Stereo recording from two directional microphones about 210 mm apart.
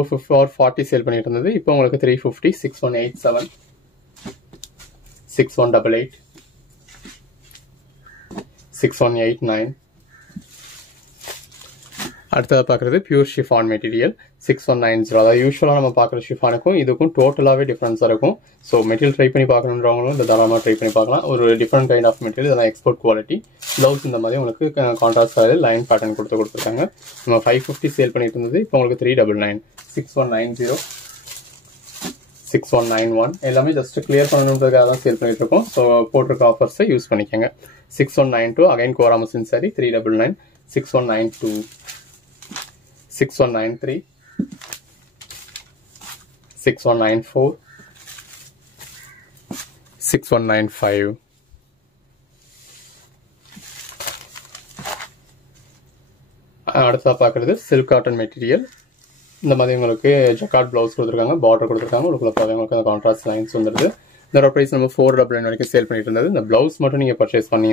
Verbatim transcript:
four forty sale பண்ணிட்டு இருந்தது. இப்போ உங்களுக்கு three fifty six one eight seven six one eight eight six one eight nine. அடுத்தது பார்க்குறது pure chiffon material six one nine zero. அதாவது யூஸ்வலாக நம்ம பார்க்குற ஷிஃபானுக்கும் இதுக்கும் டோட்டலாகவே டிஃப்ரென்ஸாக இருக்கும். ஸோ மெட்டீரியல் ட்ரை பண்ணி பார்க்கணுன்றவங்களும் இந்த தாராளமாக ட்ரை பண்ணி பார்க்கலாம். ஒரு டிஃப்ரெண்ட் கைண்ட் ஆஃப் மெட்டீரியல், இதெல்லாம் எக்ஸ்போர்ட் குவாலிட்டி. ப்ளவுஸ் இந்த மாதிரி உங்களுக்கு கான்ட்ராஸ்ட் ஆகுது, லைன் பேட்டர்ன் கொடுத்து கொடுத்துருக்காங்க. நம்ம ஃபைவ் ஃபிஃப்டி சேல் பண்ணிட்டு இருந்தது, இப்போ உங்களுக்கு three double nine six one nine zero six one nine one எல்லாமே ஜஸ்ட் கிளியர் பண்ணணுன்றதுக்காக தான் சேல் பண்ணிட்டு இருக்கோம். ஸோ போட்டிருக்க ஆஃபர்ஸை யூஸ் பண்ணிக்கோங்க. Six one nine two again கோராமசின் sorry three double nine six one nine two six one nine three six one nine four six one nine five அடுத்தா பார்க்குறது silk cotton material. இந்த மாதிரி உங்களுக்கு jacquard blouse கொடுத்துருக்காங்க, border கொடுத்துருக்காங்க. உங்களுக்குள்ள பார்த்து உங்களுக்கு அந்த கான்ட்ராஸ்ட் லைன்ஸ் வந்துடுது. இந்த ப்ரைஸ் நம்ம ஃபோர் டபுள் நைன் வரைக்கும் சேல் பண்ணிட்டு இருந்தது. இந்த ப்ளவுஸ் மட்டும் நீங்கள் பர்ச்சேஸ் பண்ணி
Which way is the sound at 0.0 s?
45° left (ahead or behind).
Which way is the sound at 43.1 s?
45° left (ahead or behind).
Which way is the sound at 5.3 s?
45° left (ahead or behind).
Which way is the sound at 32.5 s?
40° left (ahead or behind).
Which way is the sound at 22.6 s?
35° left (ahead or behind).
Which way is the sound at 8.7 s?
40° left (ahead or behind).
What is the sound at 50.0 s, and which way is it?
Speech, 50° left (ahead or behind).